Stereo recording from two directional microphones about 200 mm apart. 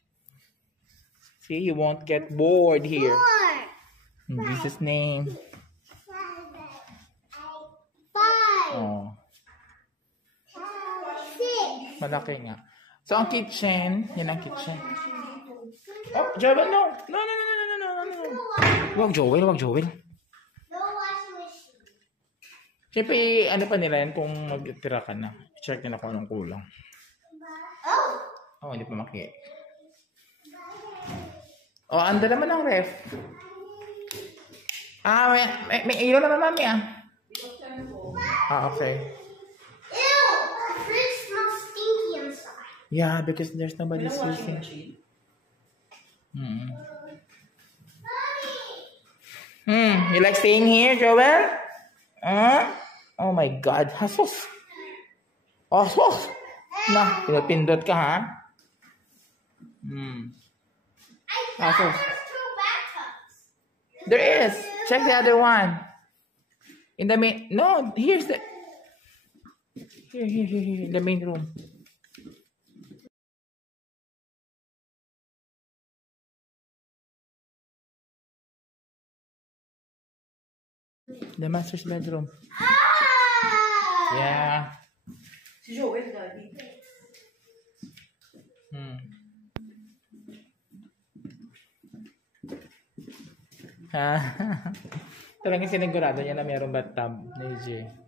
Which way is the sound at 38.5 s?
20° left (ahead or behind).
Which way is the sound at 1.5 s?
35° left (ahead or behind).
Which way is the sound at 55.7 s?
20° left (ahead or behind).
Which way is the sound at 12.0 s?
20° left (ahead or behind).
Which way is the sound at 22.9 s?
25° left (ahead or behind).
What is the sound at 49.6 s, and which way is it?
Speech, 60° left (ahead or behind).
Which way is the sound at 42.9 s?
15° left (ahead or behind).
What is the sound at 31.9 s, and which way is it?
Speech, 25° left (ahead or behind).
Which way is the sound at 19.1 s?
55° left (ahead or behind).